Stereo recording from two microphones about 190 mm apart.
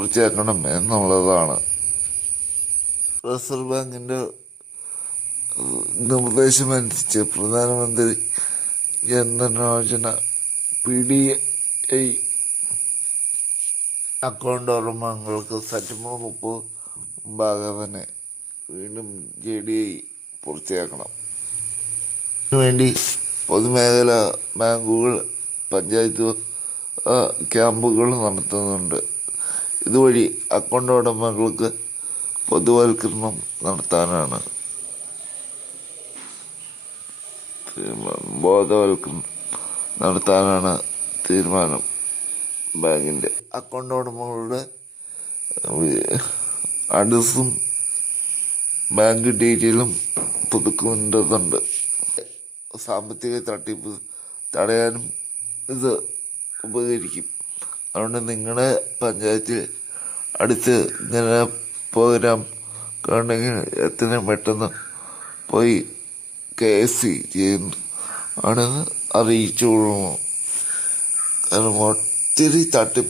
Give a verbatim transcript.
തീർച്ചയാക്കണം എന്നുള്ളതാണ് റിസർവ് ബാങ്കിന്റെ നിർദ്ദേശമനുസരിച്ച് പ്രധാനമന്ത്രി Jan Dhan Yojana P D I account ഉടമകൾക്ക് സെപ്റ്റംബർ മുപ്പത് മുമ്പാകെ തന്നെ വീണ്ടും ജെ ഡി ഐ പൂർത്തിയാക്കണം. ഇതിനുവേണ്ടി പൊതുമേഖലാ ബാങ്കുകൾ പഞ്ചായത്ത് ക്യാമ്പുകൾ നടത്തുന്നുണ്ട്. ഇതുവഴി അക്കൗണ്ട് ഉടമകൾക്ക് പൊതുവൽക്കരണം നടത്താനാണ് ബോധവൽക്കരണം നടത്താനാണ് തീരുമാനം ബാങ്കിന്റെ. അക്കൗണ്ട് ഉടമകളുടെ അഡ്രസ്സും ബാങ്ക് ഡീറ്റെയിലും പുതുക്കേണ്ടതുണ്ട്. സാമ്പത്തിക തട്ടിപ്പ് തടയാനും ഇത് ഉപകരിക്കും. അതുകൊണ്ട് നിങ്ങളുടെ പഞ്ചായത്തിൽ അടുത്ത് ഇങ്ങനെ പ്രോഗ്രാം ഉണ്ടെങ്കിൽ എത്രയും പെട്ടെന്ന് പോയി കെ എസ് സി ചെയ്യുന്നു ആണെന്ന് അറിയിച്ചോളൂ. കാരണം ഒത്തിരി തട്ടിപ്പ്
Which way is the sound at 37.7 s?
10° left (ahead or behind).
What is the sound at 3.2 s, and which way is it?
Speech, 5° left (ahead or behind).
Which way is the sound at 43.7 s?
5° right (ahead or behind).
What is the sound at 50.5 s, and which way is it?
Speech, 5° left (ahead or behind).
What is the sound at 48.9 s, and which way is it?
Speech, 5° right (ahead or behind).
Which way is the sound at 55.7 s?
5° left (ahead or behind).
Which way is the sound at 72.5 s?
25° right (ahead or behind).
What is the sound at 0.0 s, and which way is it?
Speech, 5° right (ahead or behind).